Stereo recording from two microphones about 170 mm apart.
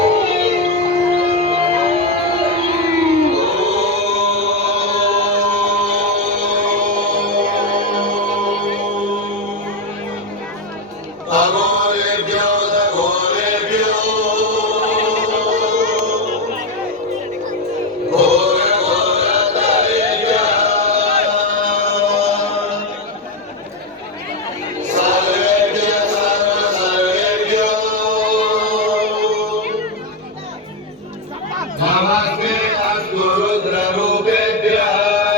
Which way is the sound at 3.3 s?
40° right (ahead or behind).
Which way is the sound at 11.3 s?
50° right (ahead or behind).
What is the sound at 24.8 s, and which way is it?
Choir, 45° right (ahead or behind).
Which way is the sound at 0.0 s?
35° right (ahead or behind).